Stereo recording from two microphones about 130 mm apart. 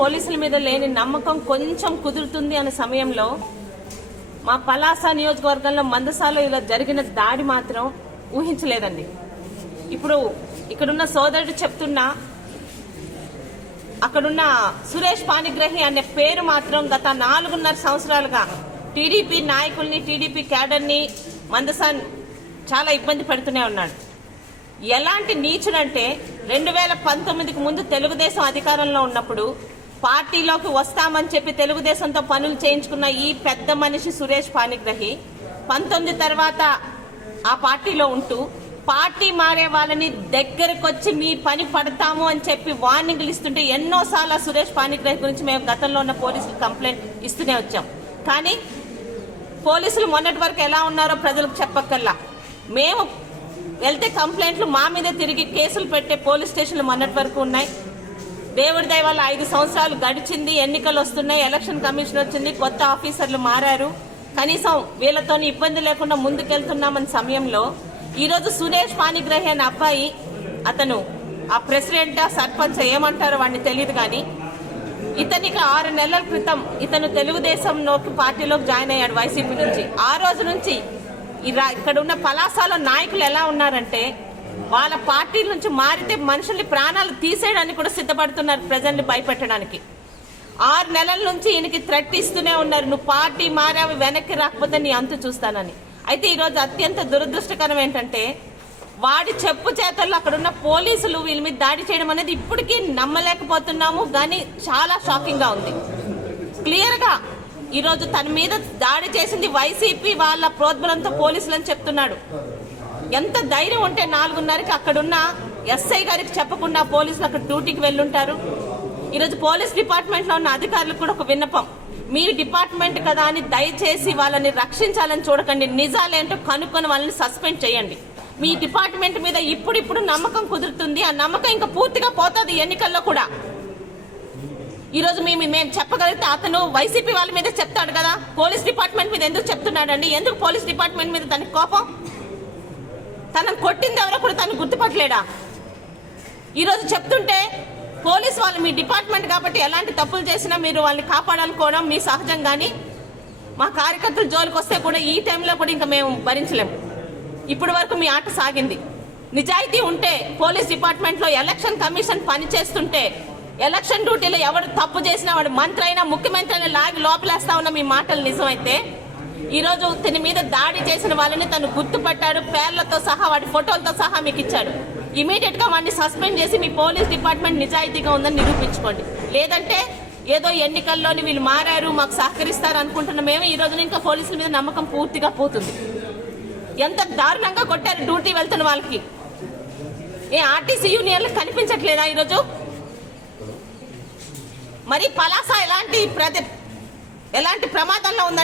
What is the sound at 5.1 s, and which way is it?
Speech, 55° right (ahead or behind).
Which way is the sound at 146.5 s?
55° right (ahead or behind).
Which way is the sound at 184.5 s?
15° right (ahead or behind).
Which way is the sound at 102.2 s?
50° right (ahead or behind).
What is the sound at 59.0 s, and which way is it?
A woman's voice, 50° right (ahead or behind).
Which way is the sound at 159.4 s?
50° right (ahead or behind).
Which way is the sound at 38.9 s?
15° right (ahead or behind).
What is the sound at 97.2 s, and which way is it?
A woman's voice, 50° right (ahead or behind).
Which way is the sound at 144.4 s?
55° right (ahead or behind).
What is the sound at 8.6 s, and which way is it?
Speech, 50° right (ahead or behind).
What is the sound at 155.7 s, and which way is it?
A woman's voice, 55° right (ahead or behind).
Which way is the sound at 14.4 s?
55° right (ahead or behind).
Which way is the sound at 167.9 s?
50° right (ahead or behind).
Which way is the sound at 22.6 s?
45° right (ahead or behind).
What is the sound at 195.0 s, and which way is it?
A man's voice, 55° right (ahead or behind).